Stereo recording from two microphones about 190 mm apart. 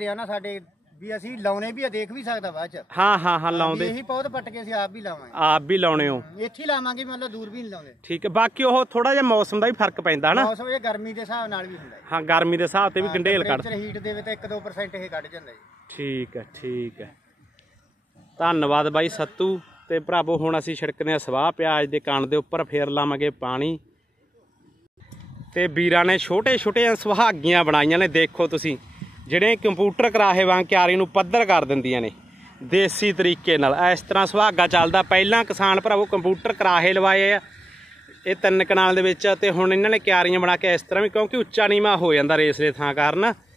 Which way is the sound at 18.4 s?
5° left (ahead or behind).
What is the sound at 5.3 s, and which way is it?
Speech, 10° right (ahead or behind).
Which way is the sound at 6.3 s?
25° left (ahead or behind).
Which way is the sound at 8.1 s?
10° right (ahead or behind).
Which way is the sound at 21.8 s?
10° left (ahead or behind).